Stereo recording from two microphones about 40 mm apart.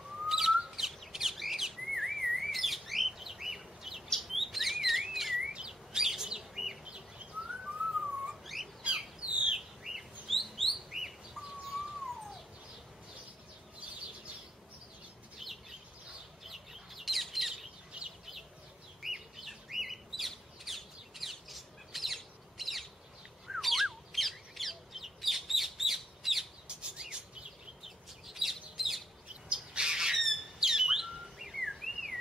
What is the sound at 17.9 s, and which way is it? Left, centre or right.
Bird, right.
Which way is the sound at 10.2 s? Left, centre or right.
Centre.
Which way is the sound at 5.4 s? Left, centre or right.
Right.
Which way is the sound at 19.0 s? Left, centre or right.
Centre.